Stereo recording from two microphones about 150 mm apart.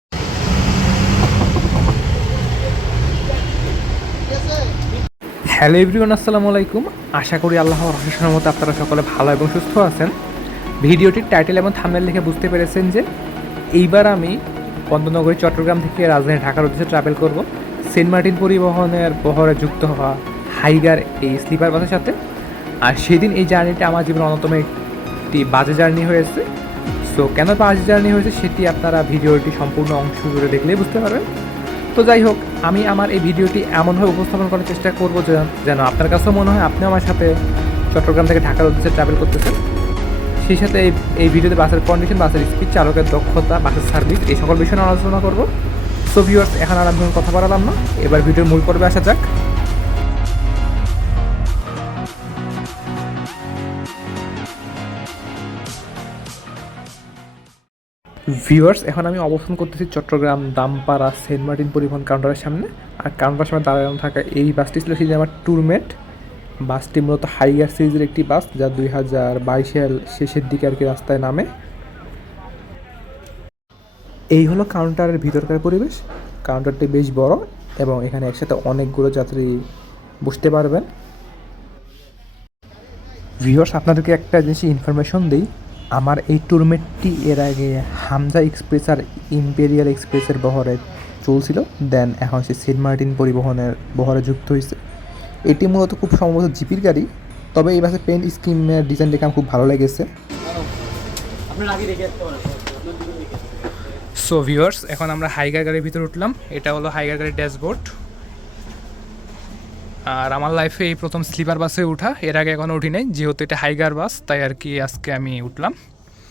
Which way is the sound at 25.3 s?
15° left (ahead or behind).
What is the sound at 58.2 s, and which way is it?
Speech, 15° left (ahead or behind).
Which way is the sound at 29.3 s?
Centre (ahead or behind).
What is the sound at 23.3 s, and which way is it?
Speech, 10° left (ahead or behind).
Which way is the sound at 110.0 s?
Centre (ahead or behind).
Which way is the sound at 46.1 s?
15° left (ahead or behind).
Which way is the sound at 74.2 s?
20° left (ahead or behind).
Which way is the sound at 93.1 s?
15° left (ahead or behind).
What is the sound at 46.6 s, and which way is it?
Speech, 15° left (ahead or behind).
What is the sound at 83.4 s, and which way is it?
Speech, 10° left (ahead or behind).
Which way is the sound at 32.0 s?
10° left (ahead or behind).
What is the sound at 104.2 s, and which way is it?
Speech, centre (ahead or behind).